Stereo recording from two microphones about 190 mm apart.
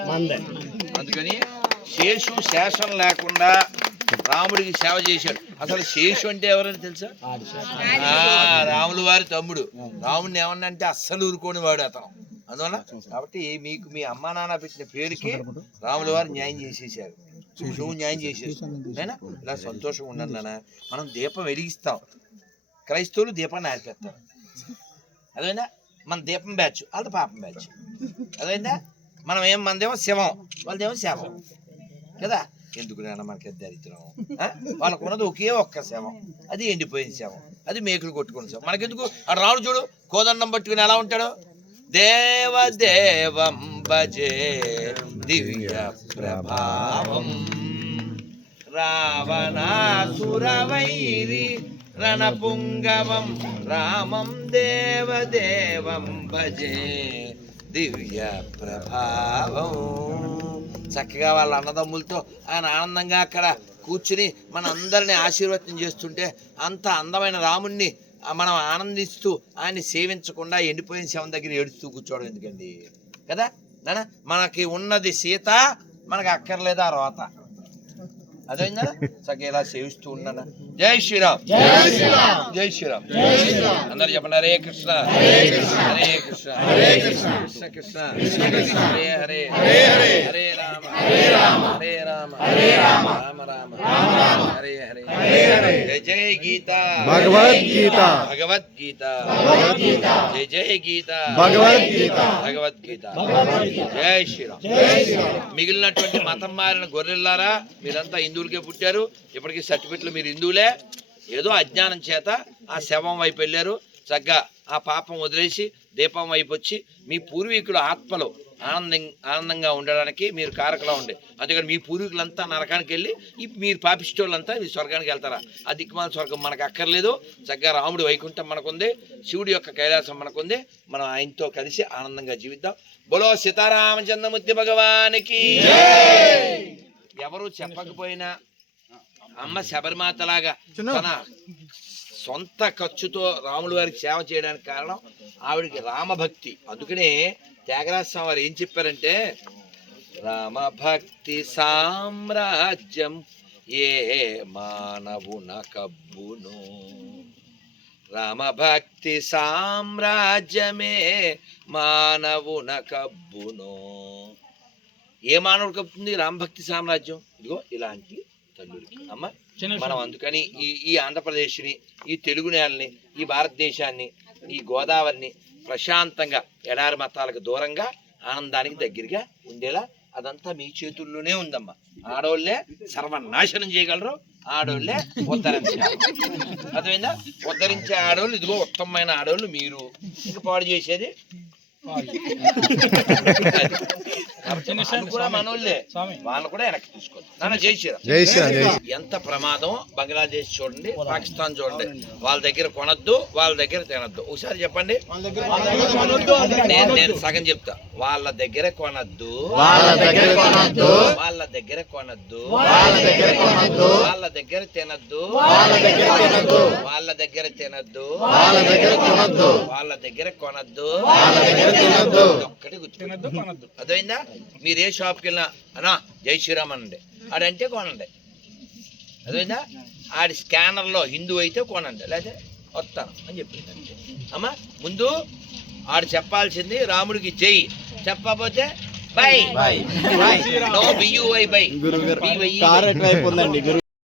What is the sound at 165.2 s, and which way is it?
Speech, 5° left (ahead or behind).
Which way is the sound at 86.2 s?
55° left (ahead or behind).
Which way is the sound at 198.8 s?
Centre (ahead or behind).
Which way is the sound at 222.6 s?
35° right (ahead or behind).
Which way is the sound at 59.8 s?
20° left (ahead or behind).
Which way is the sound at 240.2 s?
20° right (ahead or behind).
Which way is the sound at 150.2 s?
30° left (ahead or behind).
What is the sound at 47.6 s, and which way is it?
Music, 75° right (ahead or behind).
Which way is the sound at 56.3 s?
65° right (ahead or behind).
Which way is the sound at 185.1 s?
65° right (ahead or behind).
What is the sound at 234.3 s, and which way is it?
A man's voice, centre (ahead or behind).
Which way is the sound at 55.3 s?
70° right (ahead or behind).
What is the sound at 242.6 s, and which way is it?
A man's voice, 35° left (ahead or behind).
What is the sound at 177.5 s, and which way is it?
A man's voice, centre (ahead or behind).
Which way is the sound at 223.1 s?
55° right (ahead or behind).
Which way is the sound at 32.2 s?
Centre (ahead or behind).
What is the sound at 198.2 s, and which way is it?
Speech, 35° right (ahead or behind).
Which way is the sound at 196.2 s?
5° left (ahead or behind).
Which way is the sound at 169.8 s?
Centre (ahead or behind).